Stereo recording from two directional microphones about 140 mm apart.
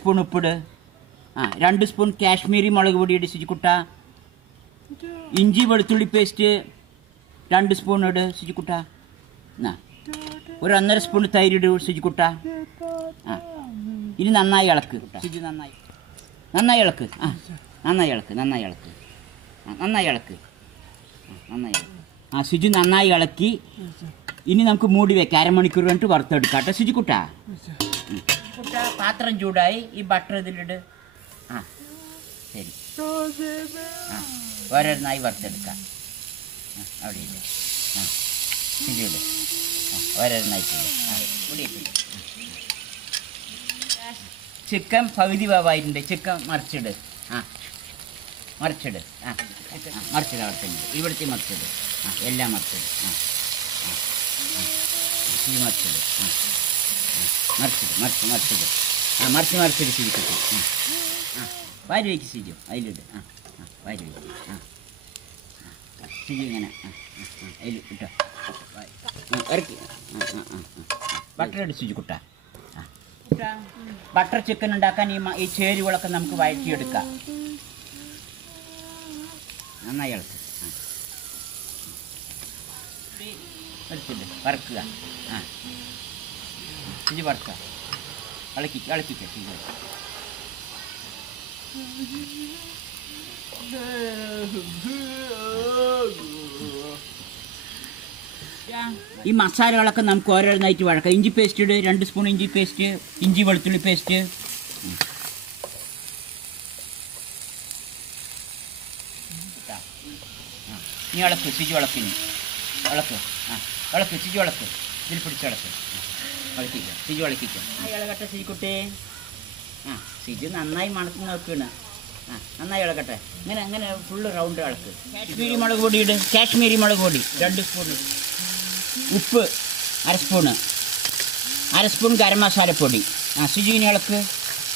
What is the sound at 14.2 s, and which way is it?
A man's voice, 35° left (ahead or behind).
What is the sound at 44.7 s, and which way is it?
Sizzle, 10° right (ahead or behind).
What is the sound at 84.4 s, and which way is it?
Speech, 20° right (ahead or behind).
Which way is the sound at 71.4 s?
30° left (ahead or behind).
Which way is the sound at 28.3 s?
20° right (ahead or behind).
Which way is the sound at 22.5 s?
40° left (ahead or behind).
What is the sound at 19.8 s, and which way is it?
Speech, centre (ahead or behind).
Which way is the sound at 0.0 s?
35° left (ahead or behind).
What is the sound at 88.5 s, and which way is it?
Speech, 20° right (ahead or behind).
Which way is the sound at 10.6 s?
35° left (ahead or behind).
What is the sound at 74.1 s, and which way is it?
Speech, 15° right (ahead or behind).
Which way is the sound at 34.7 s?
10° right (ahead or behind).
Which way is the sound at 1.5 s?
35° left (ahead or behind).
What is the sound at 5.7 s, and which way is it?
A man's voice, 35° left (ahead or behind).